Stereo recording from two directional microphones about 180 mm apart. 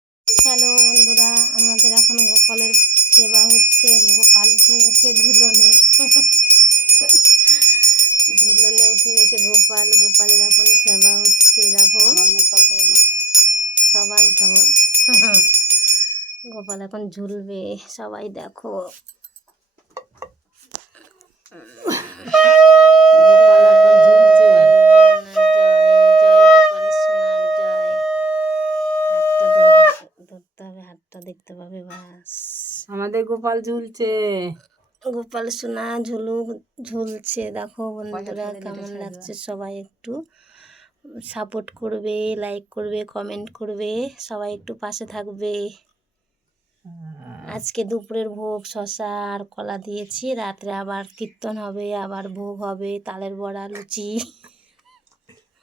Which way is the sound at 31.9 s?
10° left (ahead or behind).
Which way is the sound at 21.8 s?
20° right (ahead or behind).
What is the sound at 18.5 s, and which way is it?
Dog, 5° left (ahead or behind).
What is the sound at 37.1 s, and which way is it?
Speech, 10° right (ahead or behind).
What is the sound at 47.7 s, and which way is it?
Speech, 5° left (ahead or behind).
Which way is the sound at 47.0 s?
10° right (ahead or behind).